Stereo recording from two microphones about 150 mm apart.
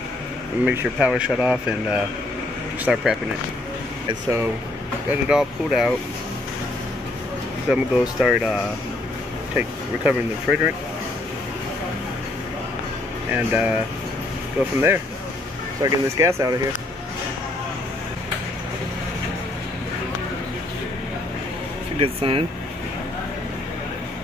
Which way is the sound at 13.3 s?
10° right (ahead or behind).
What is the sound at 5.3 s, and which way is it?
Speech, 5° right (ahead or behind).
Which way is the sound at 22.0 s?
40° right (ahead or behind).